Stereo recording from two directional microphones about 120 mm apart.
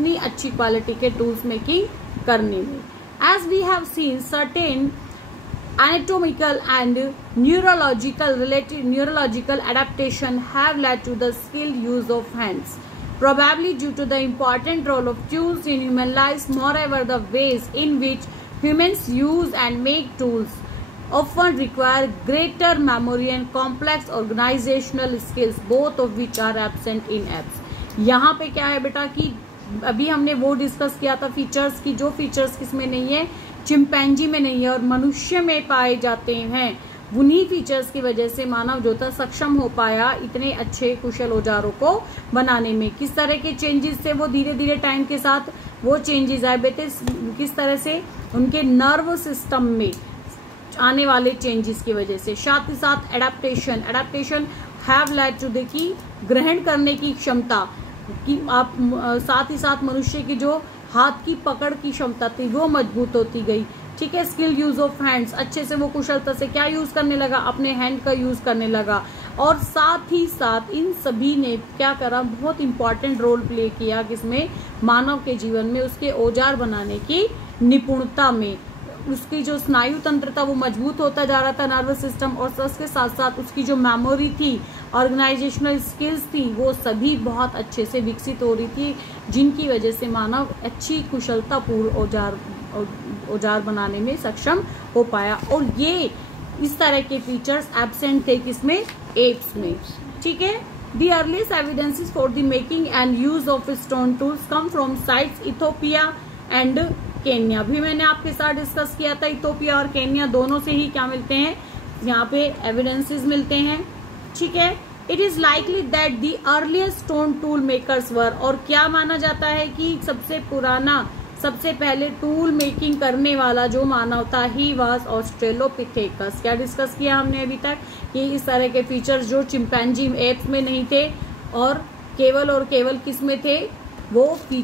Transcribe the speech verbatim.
इतनी अच्छी क्वालिटी के टूल्स मेकिंग करने में। As we have seen certain anatomical and neurological related neurological adaptation have led to the skilled use of hands, probably due to the important role of tools in human lives. Moreover, the ways in which humans use and make tools often require greater memory and complex organizational skills, both of which are absent in apps. यहाँ पे क्या है बेटा कि अभी हमने वो discuss किया था फीचर्स की, जो फीचर्स किसमें नहीं है, चिंपैंजी में नहीं है और मनुष्य में पाए जाते हैं। उन्हीं फीचर्स की वजह से मानव जो था सक्षम हो पाया इतने अच्छे कुशल औजारों को बनाने में। किस तरह के चेंजेस से वो धीरे धीरे टाइम के साथ वो चेंजेस आए बेटे, किस तरह से उनके नर्व सिस्टम में आने वाले चेंजेस की वजह से। साथ ही साथ adaptation adaptation have led to the key ग्रहण करने की क्षमता कि आप साथ ही साथ मनुष्य की जो हाथ की पकड़ की क्षमता थी वो मजबूत होती गई। ठीक है, स्किल यूज ऑफ हैंड्स, अच्छे से वो कुशलता से क्या यूज करने लगा, अपने हैंड का यूज करने लगा। और साथ ही साथ इन सभी ने क्या करा, बहुत इंपॉर्टेंट रोल प्ले किया किसमें, मानव के जीवन में, उसके औजार बनाने की निपुणता में। उसकी जो स्नायु तंत्र था वो मजबूत होता जा रहा था, नर्वस सिस्टम, और उसके साथ साथ उसकी जो मेमोरी थी, ऑर्गेनाइजेशनल स्किल्स थी, वो सभी बहुत अच्छे से विकसित हो रही थी, जिनकी वजह से मानव अच्छी कुशलता पूर्ण औजार औजार बनाने में सक्षम हो पाया। और ये इस तरह के फीचर्स एब्सेंट थे किसमें, एप्स में। ठीक है, The earliest evidences for the making and use of stone tools come from sites Ethiopia and Kenya. भी मैंने आपके साथ डिस्कस किया था, इथियोपिया और केन्या दोनों से ही क्या मिलते हैं, यहाँ पे एविडेंसेस मिलते हैं। ठीक है, it is likely that the earliest stone tool makers वर, और क्या माना जाता है कि सबसे पुराना, सबसे पहले टूल मेकिंग करने वाला जो मानव था, ही वाज ऑस्ट्रेलोपिथेकस। क्या डिस्कस किया हमने अभी तक कि इस तरह के फीचर्स जो चिंपैंजी एप्स में नहीं थे और केवल और केवल किस में थे, वो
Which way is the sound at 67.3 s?
30° left (ahead or behind).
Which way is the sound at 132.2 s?
35° left (ahead or behind).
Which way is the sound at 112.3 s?
35° left (ahead or behind).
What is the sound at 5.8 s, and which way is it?
A woman's voice, 30° left (ahead or behind).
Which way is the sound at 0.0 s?
30° left (ahead or behind).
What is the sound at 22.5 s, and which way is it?
A woman's voice, 30° left (ahead or behind).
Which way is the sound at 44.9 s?
30° left (ahead or behind).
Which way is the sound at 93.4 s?
25° left (ahead or behind).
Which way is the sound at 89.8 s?
30° left (ahead or behind).